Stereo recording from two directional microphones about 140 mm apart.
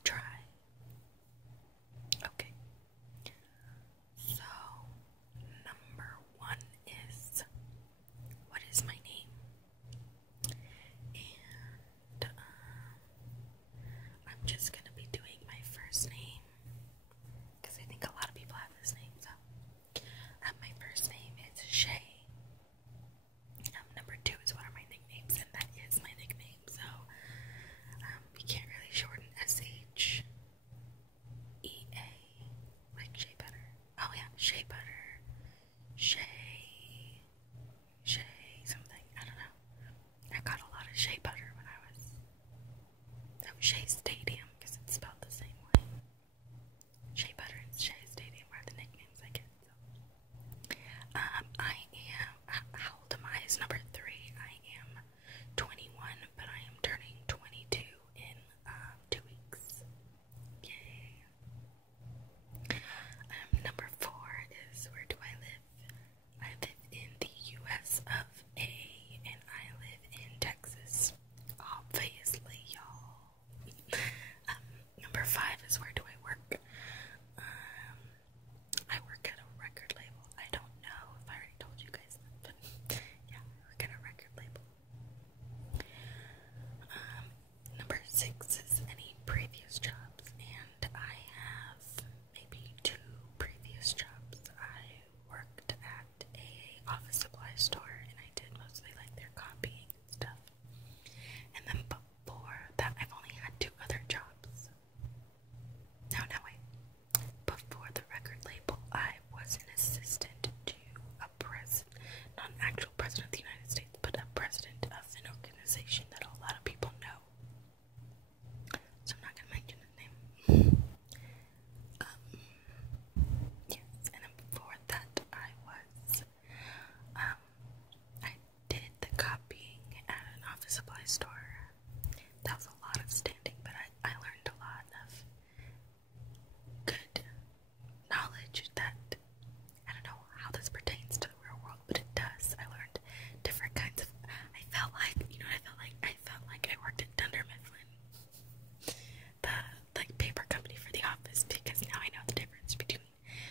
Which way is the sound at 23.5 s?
15° right (ahead or behind).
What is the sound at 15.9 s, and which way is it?
Whispering, centre (ahead or behind).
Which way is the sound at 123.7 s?
10° right (ahead or behind).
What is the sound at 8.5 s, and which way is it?
Whispering, 15° right (ahead or behind).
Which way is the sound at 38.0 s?
10° right (ahead or behind).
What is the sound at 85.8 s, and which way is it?
Sniff, 15° right (ahead or behind).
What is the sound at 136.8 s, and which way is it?
Cough, 5° right (ahead or behind).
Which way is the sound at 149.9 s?
5° right (ahead or behind).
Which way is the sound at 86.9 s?
20° right (ahead or behind).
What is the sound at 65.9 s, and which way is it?
Whispering, 10° right (ahead or behind).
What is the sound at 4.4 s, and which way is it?
Whispering, 15° right (ahead or behind).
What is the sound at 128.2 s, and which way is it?
Whispering, 5° right (ahead or behind).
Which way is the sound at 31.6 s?
10° right (ahead or behind).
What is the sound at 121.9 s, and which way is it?
Whispering, 5° right (ahead or behind).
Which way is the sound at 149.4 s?
10° left (ahead or behind).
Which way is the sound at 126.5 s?
5° right (ahead or behind).